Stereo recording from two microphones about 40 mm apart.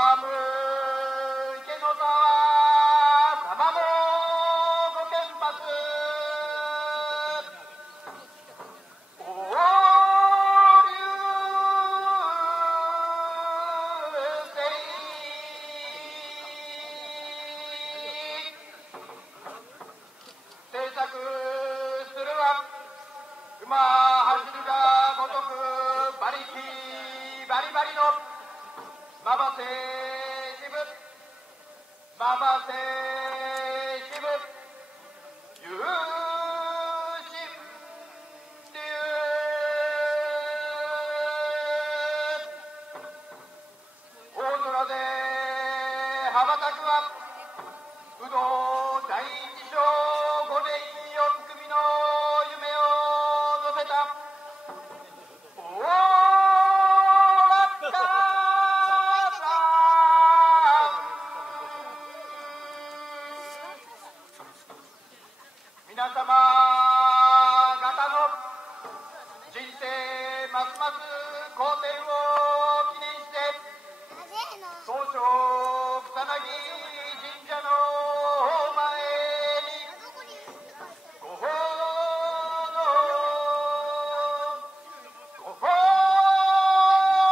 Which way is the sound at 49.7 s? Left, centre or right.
Centre.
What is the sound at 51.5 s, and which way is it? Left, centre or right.
Music, centre.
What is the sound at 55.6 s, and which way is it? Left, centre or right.
Music, centre.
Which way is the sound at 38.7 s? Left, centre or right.
Centre.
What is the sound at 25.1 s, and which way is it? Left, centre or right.
Mantra, centre.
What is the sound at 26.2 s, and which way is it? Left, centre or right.
Music, centre.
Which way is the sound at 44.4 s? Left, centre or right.
Centre.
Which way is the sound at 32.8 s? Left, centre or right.
Centre.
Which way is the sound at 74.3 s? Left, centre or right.
Centre.